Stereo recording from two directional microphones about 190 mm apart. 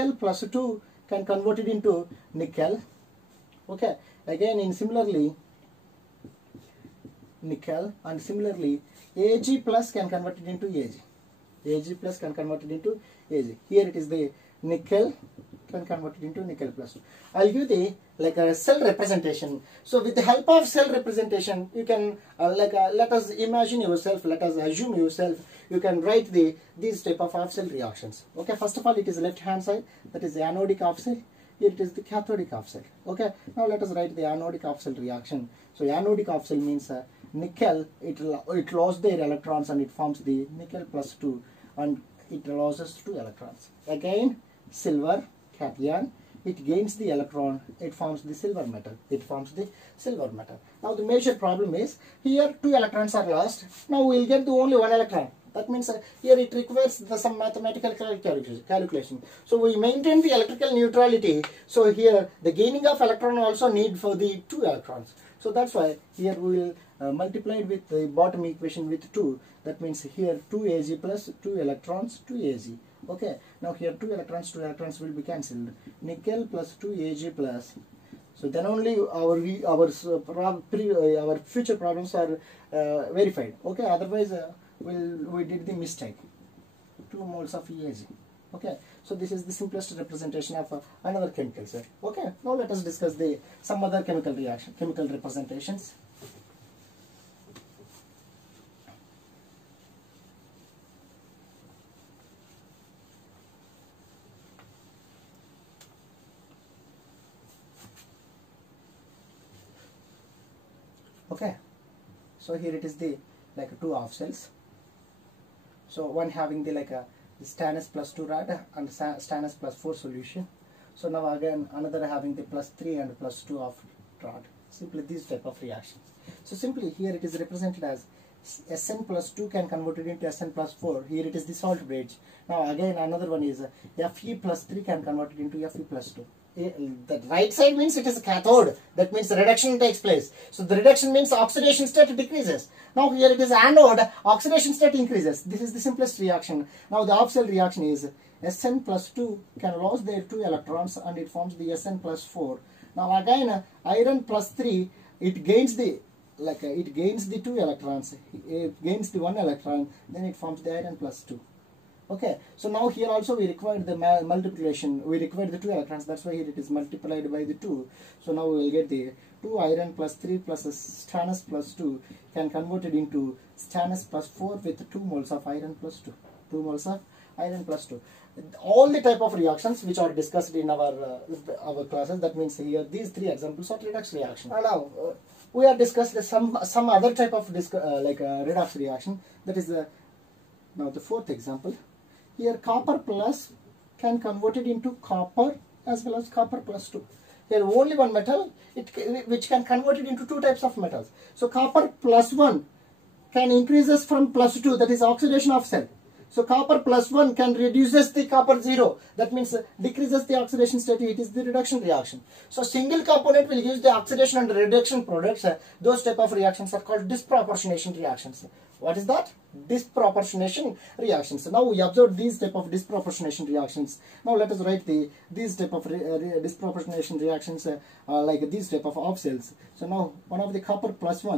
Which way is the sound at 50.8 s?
10° right (ahead or behind).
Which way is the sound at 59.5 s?
10° right (ahead or behind).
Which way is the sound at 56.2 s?
20° right (ahead or behind).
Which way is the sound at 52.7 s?
Centre (ahead or behind).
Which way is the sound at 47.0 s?
Centre (ahead or behind).